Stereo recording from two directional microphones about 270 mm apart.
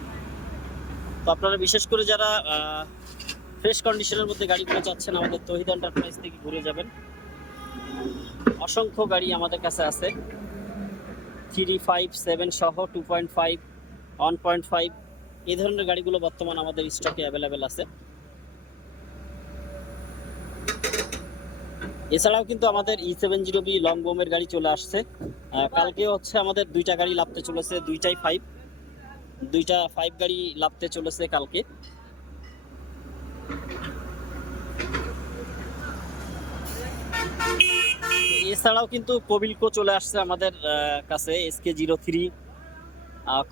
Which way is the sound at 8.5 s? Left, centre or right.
Centre.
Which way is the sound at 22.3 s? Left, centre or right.
Left.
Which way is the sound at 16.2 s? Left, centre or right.
Left.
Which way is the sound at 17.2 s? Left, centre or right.
Centre.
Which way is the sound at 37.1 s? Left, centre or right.
Centre.